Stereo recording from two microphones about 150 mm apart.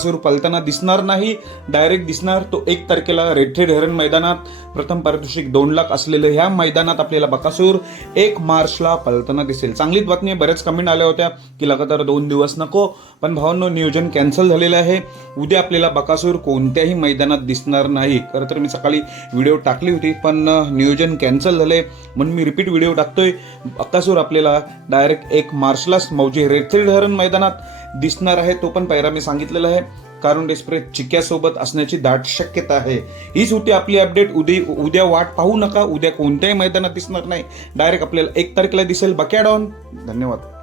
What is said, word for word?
पलताना दिसणार नाही, डायरेक्ट दिसणार तो एक तारखेला रेठे धरण मैदानात प्रथम पारितोषिक दोन लाख असलेलं ह्या मैदानात आपल्याला बकासूर एक मार्चला पलताना दिसेल. चांगलीच बातमी. बऱ्याच कमेंट आल्या होत्या की लगातार दोन दिवस नको, पण भावांनो नियोजन कॅन्सल झालेलं आहे. उद्या आपल्याला बकासूर कोणत्याही मैदानात दिसणार नाही. खरं तर मी सकाळी व्हिडिओ टाकली होती, पण नियोजन कॅन्सल झाले म्हणून मी रिपीट व्हिडिओ टाकतोय. बकासूर आपल्याला डायरेक्ट एक मार्चलाच मौजे रेठे धरण मैदानात दिसणार आहे. तो पण पहिला मी सांगितलेला आहे, कारण डेस्परेट चिक्यासोबत असण्याची दाट शक्यता आहे. हीच होती आपली अपडेट. उद्या उद्या वाट पाहू नका, उद्या कोणत्याही मैदानात दिसणार नाही, डायरेक्ट आपल्याला एक तारखेला दिसेल. बकॅडॉन. धन्यवाद.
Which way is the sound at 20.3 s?
55° right (ahead or behind).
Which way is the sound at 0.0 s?
55° right (ahead or behind).